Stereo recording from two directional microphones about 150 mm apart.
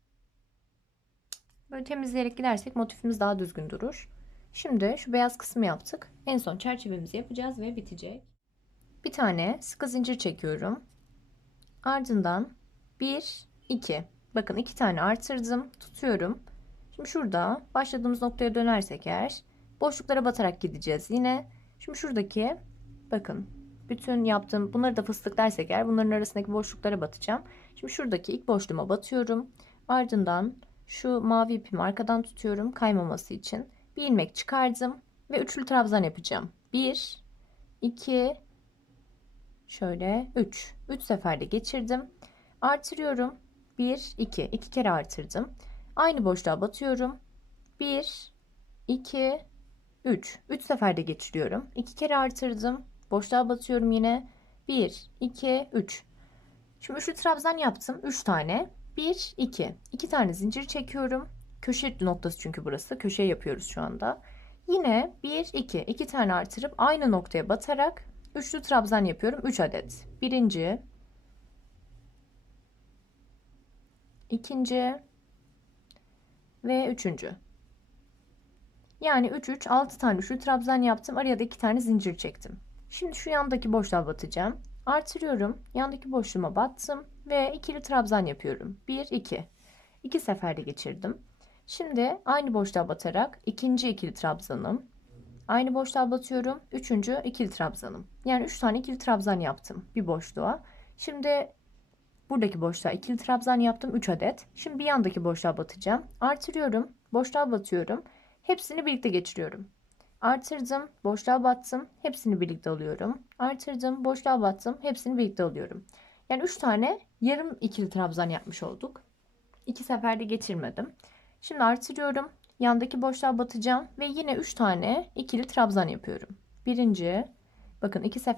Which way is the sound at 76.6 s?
20° left (ahead or behind).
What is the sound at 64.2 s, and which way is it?
A woman's voice, 15° left (ahead or behind).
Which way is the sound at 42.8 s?
25° left (ahead or behind).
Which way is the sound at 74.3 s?
20° left (ahead or behind).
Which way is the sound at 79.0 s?
20° left (ahead or behind).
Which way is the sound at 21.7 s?
20° left (ahead or behind).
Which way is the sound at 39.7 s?
25° left (ahead or behind).